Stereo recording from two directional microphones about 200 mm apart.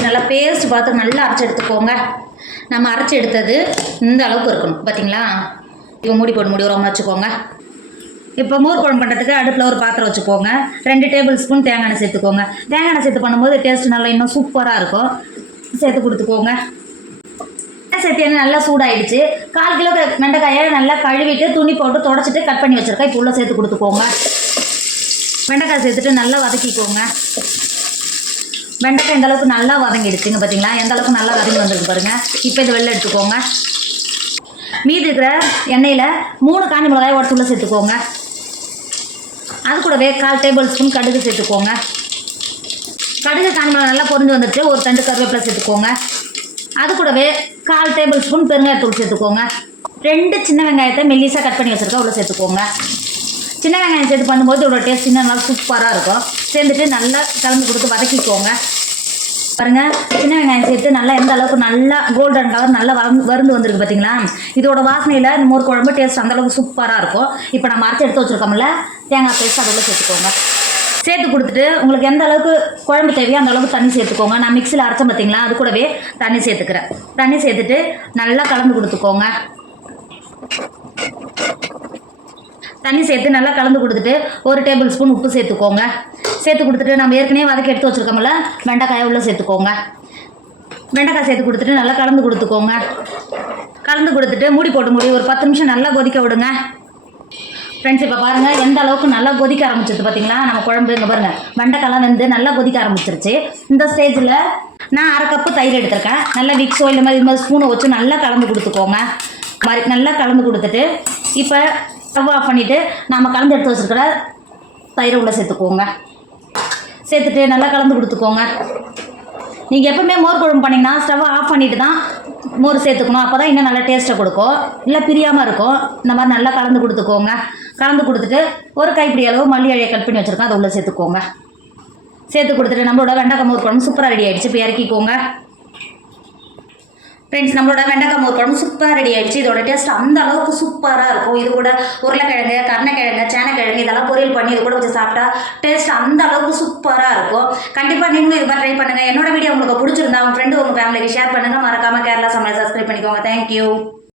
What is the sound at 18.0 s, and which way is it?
A man's voice, 50° right (ahead or behind).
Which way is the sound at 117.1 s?
35° right (ahead or behind).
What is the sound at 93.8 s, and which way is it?
A woman's voice, 50° right (ahead or behind).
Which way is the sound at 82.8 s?
50° right (ahead or behind).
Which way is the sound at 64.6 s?
50° right (ahead or behind).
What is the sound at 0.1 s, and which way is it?
A man's voice, 45° right (ahead or behind).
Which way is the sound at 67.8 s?
30° right (ahead or behind).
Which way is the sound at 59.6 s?
50° right (ahead or behind).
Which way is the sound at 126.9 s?
45° right (ahead or behind).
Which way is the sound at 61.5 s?
35° right (ahead or behind).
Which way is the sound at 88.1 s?
35° right (ahead or behind).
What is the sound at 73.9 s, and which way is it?
A woman's voice, 35° right (ahead or behind).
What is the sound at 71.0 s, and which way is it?
A woman's voice, 50° right (ahead or behind).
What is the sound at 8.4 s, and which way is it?
A man's voice, 50° right (ahead or behind).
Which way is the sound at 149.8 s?
50° right (ahead or behind).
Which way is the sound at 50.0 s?
40° right (ahead or behind).